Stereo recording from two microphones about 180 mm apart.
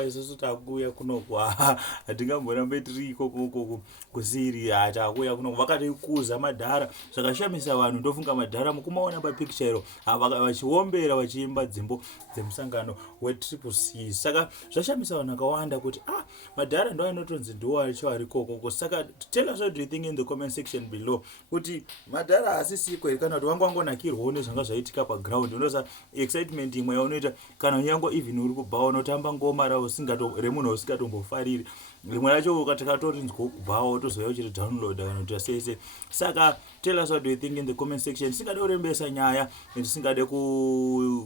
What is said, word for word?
isusu takuya kunogwa hatingamborambe tiri ikoko kusiri takuya kuno vakatoikuza madhara zvakashamisa vanhu ndofunga madhara mukumaona papicture iro vachiombera vachiimba dzimbo dzemusangano wetriple C. Saka zvashamisa vanhu vakawanda kuti ah madhara ndo anotonzi ndo aricho ari koko. Saka tell us what you think in the comment section below kuti madhara asisiko here kana kuti wangongonakirwawo nezvanga zvaitika paground. Unoza excitement imwe yaunoita kana nyango even uri kubva unotamba ngoma ra usingato remunhu usingatombofariri rimwe racho ukatakatonzwa kubvawo tozoya uchiri download kana kuti sese. Saka tell us what you think in the comment section. Singade urembesa nyaya, singade ku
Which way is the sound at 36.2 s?
55° left (ahead or behind).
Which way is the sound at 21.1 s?
60° left (ahead or behind).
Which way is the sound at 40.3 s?
35° left (ahead or behind).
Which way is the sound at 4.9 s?
50° left (ahead or behind).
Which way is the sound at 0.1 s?
60° left (ahead or behind).